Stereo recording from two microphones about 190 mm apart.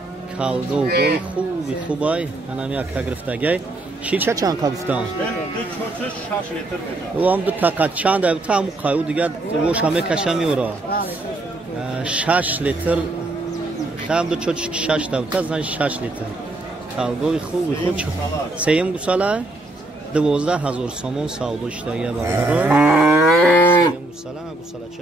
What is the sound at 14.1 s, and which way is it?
Speech, 5° right (ahead or behind).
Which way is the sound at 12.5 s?
10° right (ahead or behind).